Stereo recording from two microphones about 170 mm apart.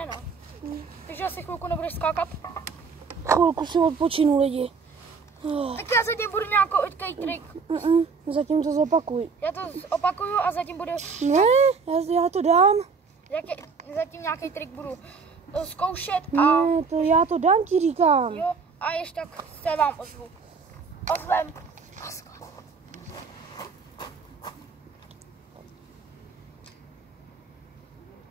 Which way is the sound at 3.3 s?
20° right (ahead or behind).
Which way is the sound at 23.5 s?
25° left (ahead or behind).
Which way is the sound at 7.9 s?
30° right (ahead or behind).